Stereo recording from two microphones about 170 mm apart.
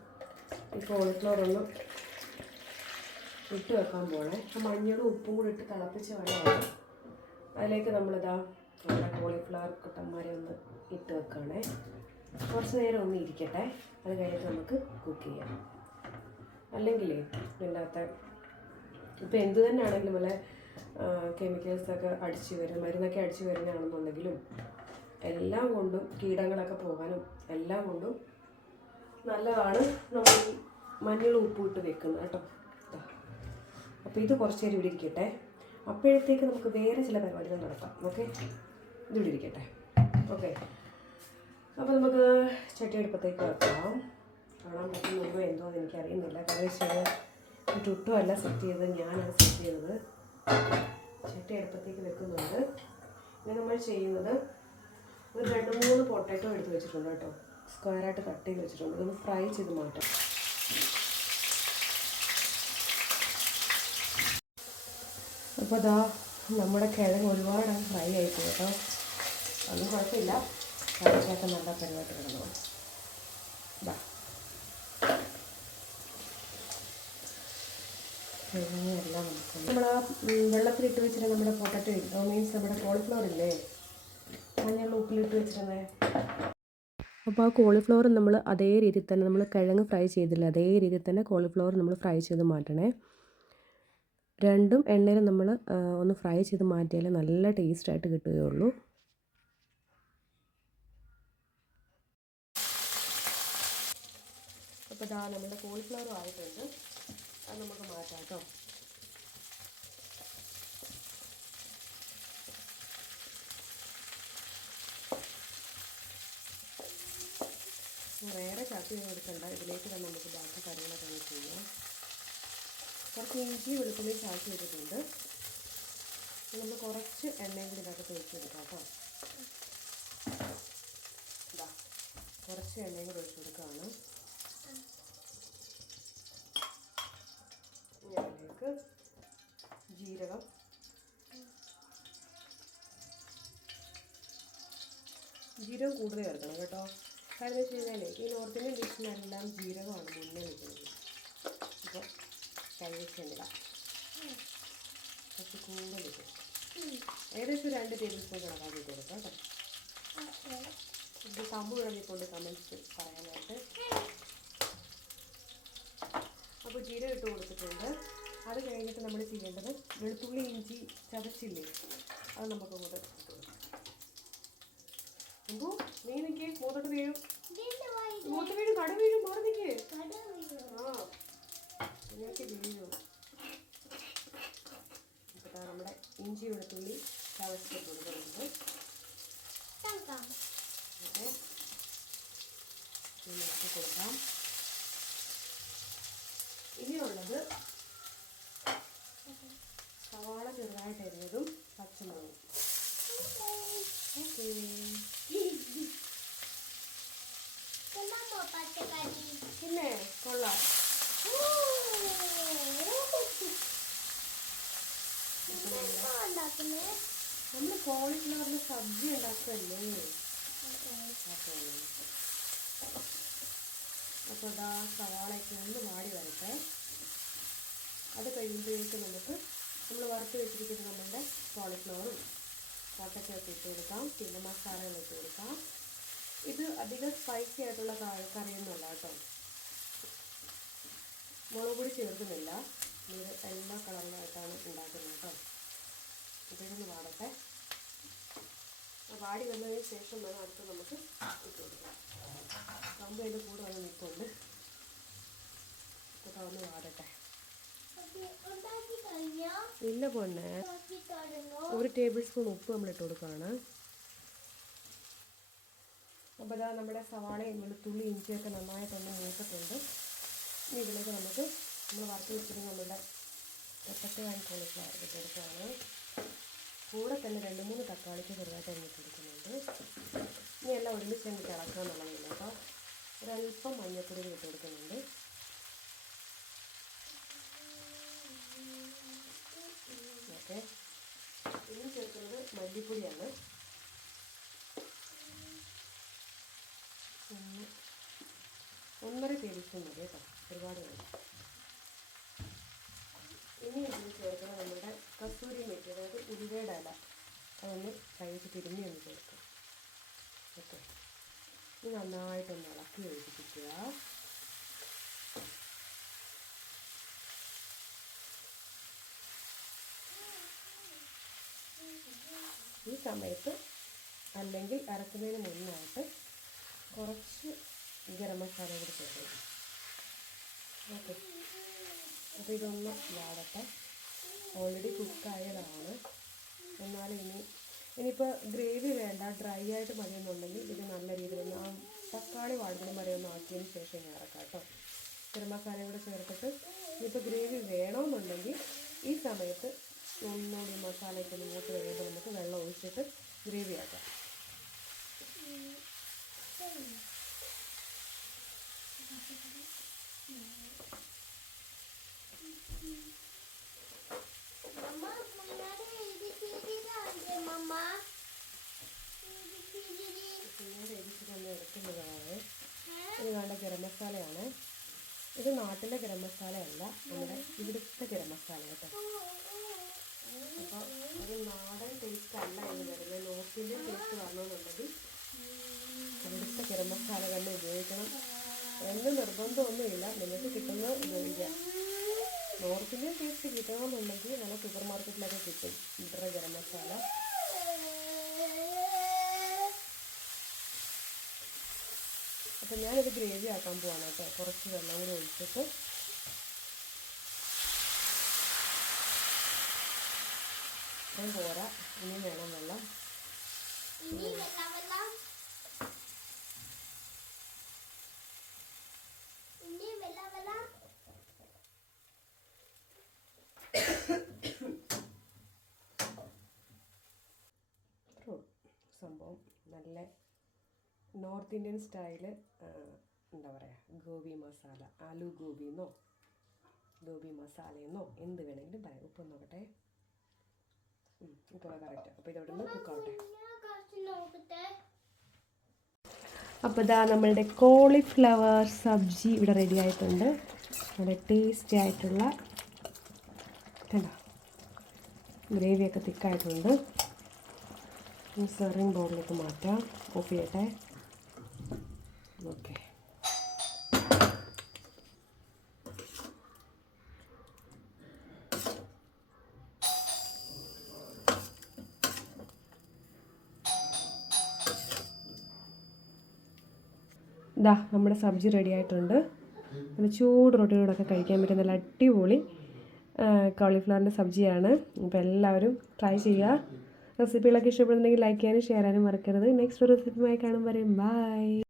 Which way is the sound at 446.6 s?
5° left (ahead or behind).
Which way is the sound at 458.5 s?
15° left (ahead or behind).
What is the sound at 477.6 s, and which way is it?
A woman's voice, 10° left (ahead or behind).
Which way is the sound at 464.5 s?
10° right (ahead or behind).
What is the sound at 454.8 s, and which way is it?
Water, 25° left (ahead or behind).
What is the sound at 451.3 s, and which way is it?
Speech, 15° left (ahead or behind).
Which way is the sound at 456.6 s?
30° left (ahead or behind).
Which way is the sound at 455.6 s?
20° left (ahead or behind).